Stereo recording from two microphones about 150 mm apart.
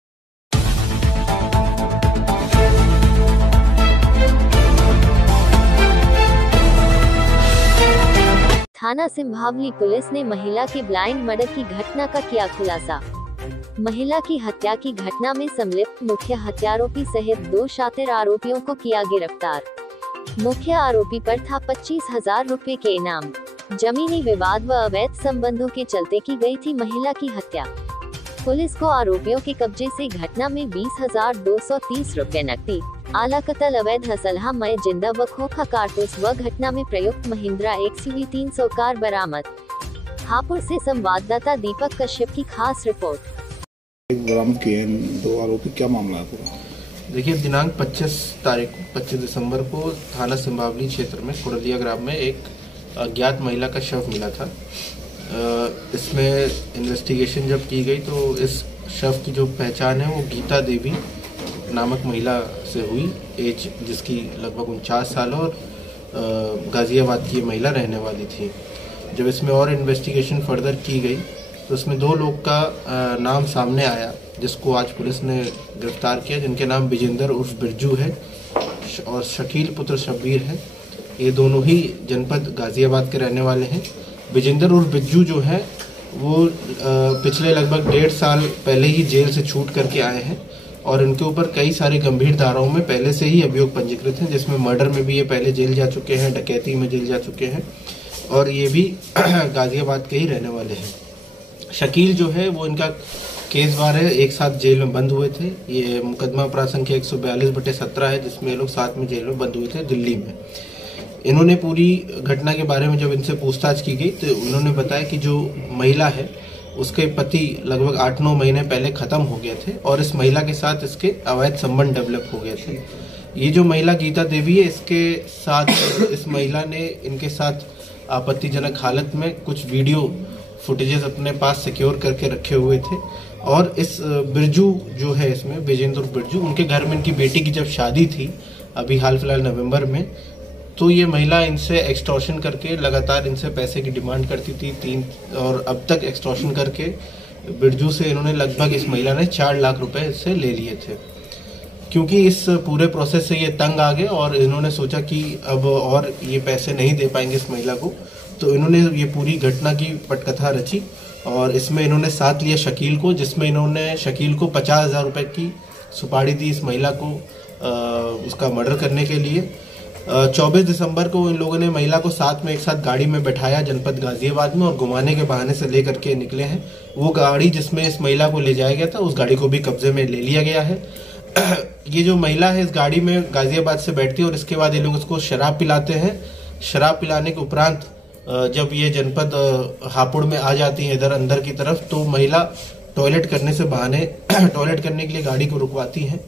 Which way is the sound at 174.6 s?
5° left (ahead or behind).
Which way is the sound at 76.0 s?
5° right (ahead or behind).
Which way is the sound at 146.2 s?
5° left (ahead or behind).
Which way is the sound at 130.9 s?
Centre (ahead or behind).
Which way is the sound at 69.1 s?
Centre (ahead or behind).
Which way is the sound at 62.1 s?
Centre (ahead or behind).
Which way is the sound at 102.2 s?
Centre (ahead or behind).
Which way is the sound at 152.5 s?
Centre (ahead or behind).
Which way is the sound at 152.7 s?
5° left (ahead or behind).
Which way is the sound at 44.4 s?
45° right (ahead or behind).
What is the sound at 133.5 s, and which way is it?
A man's voice, 5° right (ahead or behind).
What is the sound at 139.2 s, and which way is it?
A man's voice, 5° left (ahead or behind).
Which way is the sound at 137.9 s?
50° left (ahead or behind).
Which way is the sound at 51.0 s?
Centre (ahead or behind).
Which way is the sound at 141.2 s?
50° left (ahead or behind).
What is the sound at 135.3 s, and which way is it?
Speech, 45° left (ahead or behind).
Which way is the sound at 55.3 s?
Centre (ahead or behind).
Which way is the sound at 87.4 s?
Centre (ahead or behind).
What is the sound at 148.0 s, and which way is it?
A man's voice, 5° left (ahead or behind).